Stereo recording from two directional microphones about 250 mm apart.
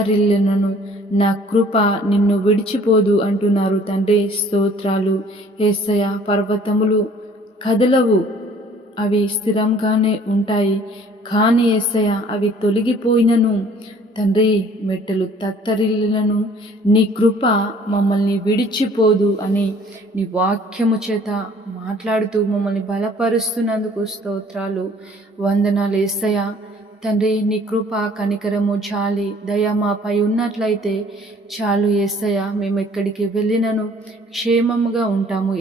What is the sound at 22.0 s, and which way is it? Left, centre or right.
Speech, centre.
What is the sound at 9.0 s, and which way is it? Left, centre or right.
A woman's voice, centre.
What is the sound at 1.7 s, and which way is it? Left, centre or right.
Speech, left.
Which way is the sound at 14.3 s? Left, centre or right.
Centre.